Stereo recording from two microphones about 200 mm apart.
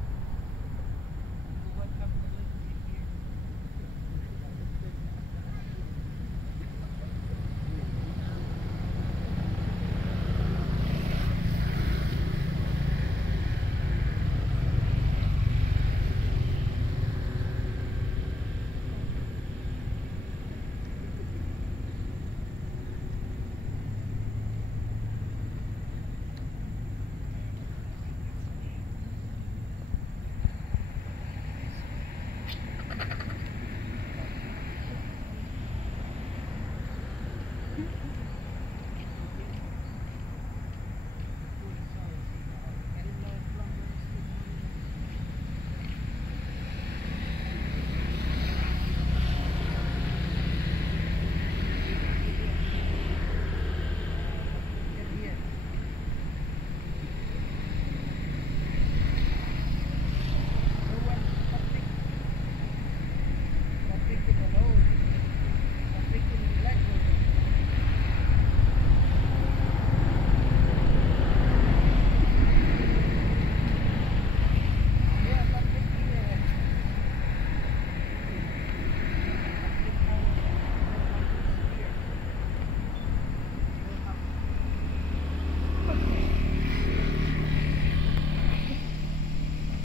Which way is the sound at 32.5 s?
45° right (ahead or behind).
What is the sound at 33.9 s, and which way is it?
Boat, 50° right (ahead or behind).